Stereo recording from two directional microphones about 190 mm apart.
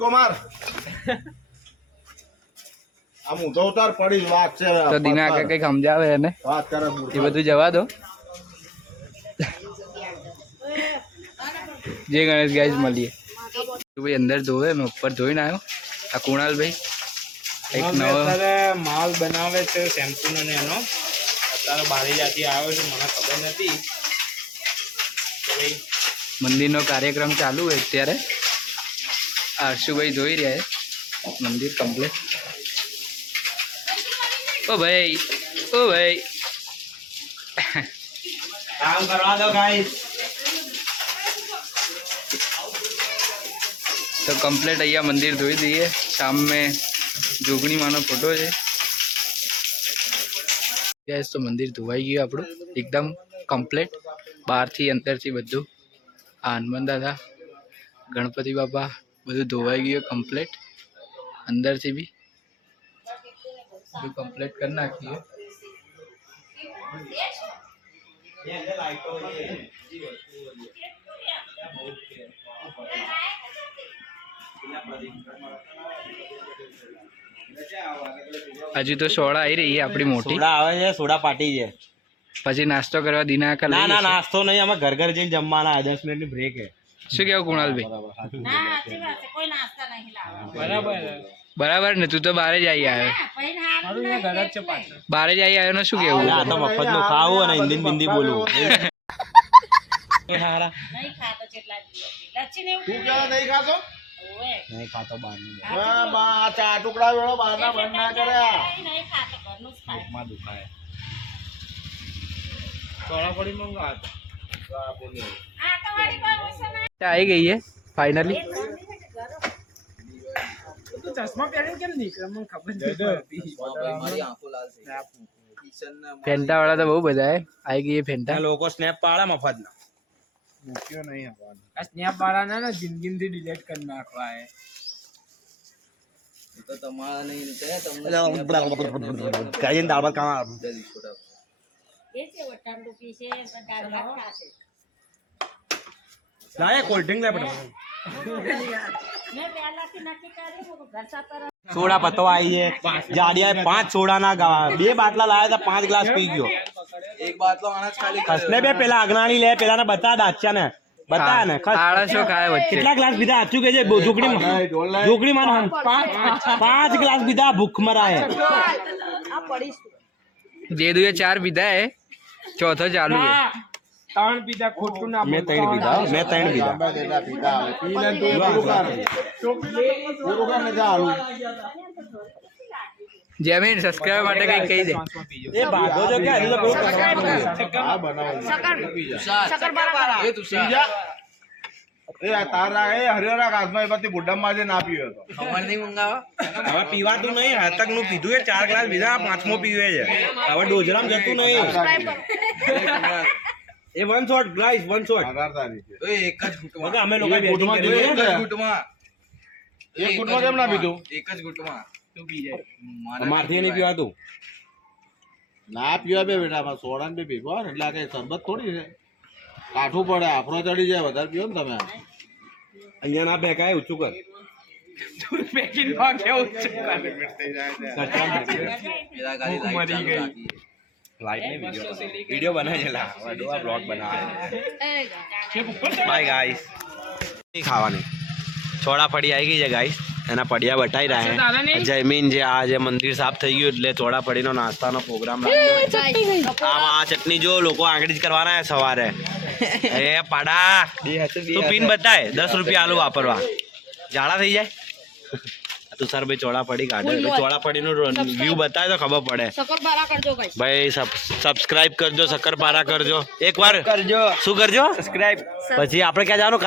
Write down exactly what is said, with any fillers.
કુમાર આમ ઊંધો ઉતાર પડી વાત છે તો દિના કે કઈક સમજાવે એને વાત કરે એ બધું જવા દો જય ગણેશ ગાઈસ મળીએ ભાઈ અંદર ધોવે મેં ઉપર ધોઈને આવ્યો આ કુણાલ ભાઈ એક નવો માલ બનાવે છે શેમ્પૂ નો ને એનો અત્યારે બારી જાતી આવ્યો છે મને ખબર નથી તો ભાઈ મંદિરનો કાર્યક્રમ ચાલુ હોય અત્યારે હર્ષુભાઈ ધોઈ રહ્યા છે મંદિર કમ્પ્લીટ ઓ ભાઈ ઓ ભાઈ કામ કરવા દો ગાઈસ तो कंप्लीट अहिया मंदिर धोई दिए शाम में जोगणी मानो फोटो है गैस तो मंदिर धोवाई गયું આપણું एकदम कंप्लीट બહાર થી અંદર થી બધું આ હનુમાન દાદા ગણપતિ બાપા બધું ધોવાઈ ગયું कंप्लीट अंदर થી भी બધું कंप्लीट कर નાખીએ ये अंदर लाइट हो गई है जी वस्तु हो गई ओके हजू तो सोडा आई रही है अपनी मोटी सोडा आवे है सोडा पार्टी है પછી નાસ્તો કરવા દિના કા ના ના નાસ્તો નહીં અમે ઘર ઘર જઈને જમવાના દસ મિનિટ ની બ્રેક હે શું કેવું કુણાલભાઈ ના સાચી વાત છે કોઈ નાસ્તા નહીં લાવવાનો બરાબર બરાબર ને તું તો બારે જ આવી આવ્યો મારું અહીંયા ઘર જ છે પાછળ બારે જ આવી આવ્યો ને શું કેવું આ તો મફત નું ખાવું અને હિન્દી હિન્દી બોલવું હારા નહીં ખાતો કેટલા દિવસ લચ્છી ને તું કેવા નહીં ખાતો नहीं खाता बाहर में बा चार टुकड़ा वेड़ो बाहर ना बंद ना करे नहीं खाता घरનું જ ખાય માં દુખાય સોળા પડી મંગા તો આ બોલે આ તો વાડી પર આવી ગઈ है फाइनली तो चश्मा पहन केम નીકળે મને ખબર નથી મારી આંખો લાલ થઈ કિચન ના ફેન્ટા વાળા તો બહુ બધા હે આવી ગઈ है ફેન્ટા લોકો સ્નેપ પાડે મફત ના મૂક્યો નહીં આપવાનો આ સ્નેપ વાળાને ને જિંદગીથી ડિલીટ કરી નાખવા હે તો તમારા નહીં નીકળે તમને કાઈન દાળ ભાત કામ જલ્દી છોડા એ છે વટાણ રૂપી છે દાળ ભાત ખાશે લાય કોલ્ડ ડ્રિંક લે પડે मैं वेला की नक्की करे वो घर सा पर सोडा पतवा आई है जाड़िया पांच सोडा ना बे बाटला लाया था पांच ग्लास पी गयो एक बाटलो अनाज खाली खसने बे पेला अगनाणी ले पेला ने बता दाच्या ने बता ने आळसो खाए वच्चे કેટલા ગ્લાસ પીધા આચું કે જે જોકડી જોકડી માનો पांच ग्लास पीधा भूख मरा है आ पड़ी जेदुए चार पीधा है चौथो चालू है ત્રણ પીધા ખોટું ના મેં ત્રણ પીધા મેં ત્રણ પીધા દેતા પીધા પીને તો પૂરું કર પૂરું કર ને ચાલુ જમીન સબસ્ક્રાઇબ માટે કઈ કહી દે એ ભાગો જો કે હજી તો પૂરું કરવા આ બનાવો શક્કર શક્કર બરાબર એ તું સમજા એ તારા એ હરિયરા ગાસમાં એમાંથી બુડ્ડમમાં જે ના પીયો હતો ખબર નહીં મંગાવા હવે પીવાતું નહીં હાતક નું પીધું એ ચાર ગ્લાસ બીજા પાંચમો પીવે છે હવે ડોજરામ જતું નહીં એ one shot guys one shot આધારદારી છે ઓય એક જ ગુટમાં અમે લોકો બેટિંગ કરીએ એક જ ગુટમાં એક ગુટમાં કેમ ના પીધું એક જ ગુટમાં તું પી જાય મારથી નહીં પીવાતું ના પીવા બે બેટા માં સોડાન બે પીવો એટલે આ કઈ શરબત થોડી છે કાઠું પડે આફરો ચડી જાય વધારે પીઓ ને તમે અહીંયા ના બેકાય ઊંચું કર તું પેકિંગ માં કે ઊંચું કર થઈ જાય પેલા ગાડી મરી ગઈ लाइट में वीडियो वीडियो बना चला वडवा ब्लॉग बना है बाय गाइस नहीं खावानी छोड़ा पड़ी आई गई है गाइस एना पड़िया बटाई रहा है जयमीन जे आज मंदिर साफ થઈ ગયું એટલે ચોડા પડીનો નાસ્તાનો પ્રોગ્રામ રાખ્યો આમાં આ ચટણી જો લોકો આંગળી જ કરવાના है સવારે એ પાડા તું પીન બતાય दस રૂપિયા આલુ વાપરવા જાડા થઈ જાય तो सर भाई चौड़ा पड़ी काटे चौड़ा पड़ी नो व्यू बताए तो खबर पड़े सकरपारा करजो भाई भाई सब सब्सक्राइब करजो सकरपारा करजो एक बार करजो शू करजो सब्सक्राइब પછી આપણે ક્યાં જવાનું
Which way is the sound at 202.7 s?
40° right (ahead or behind).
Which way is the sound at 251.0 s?
45° right (ahead or behind).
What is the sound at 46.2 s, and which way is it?
A man's voice, 5° left (ahead or behind).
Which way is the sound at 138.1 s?
60° right (ahead or behind).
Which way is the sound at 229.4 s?
15° left (ahead or behind).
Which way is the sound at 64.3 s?
25° left (ahead or behind).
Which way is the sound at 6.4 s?
20° right (ahead or behind).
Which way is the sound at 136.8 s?
35° right (ahead or behind).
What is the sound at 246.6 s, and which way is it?
A man's voice, 5° left (ahead or behind).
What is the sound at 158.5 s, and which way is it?
Speech, 15° left (ahead or behind).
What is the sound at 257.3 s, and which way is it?
Speech, 20° left (ahead or behind).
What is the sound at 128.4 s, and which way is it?
A man's voice, 60° right (ahead or behind).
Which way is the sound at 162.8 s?
50° left (ahead or behind).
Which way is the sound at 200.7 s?
25° left (ahead or behind).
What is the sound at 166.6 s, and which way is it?
A man's voice, 50° left (ahead or behind).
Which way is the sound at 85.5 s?
40° right (ahead or behind).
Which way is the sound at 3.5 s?
45° left (ahead or behind).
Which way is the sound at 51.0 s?
10° right (ahead or behind).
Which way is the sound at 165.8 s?
25° right (ahead or behind).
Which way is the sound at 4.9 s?
5° left (ahead or behind).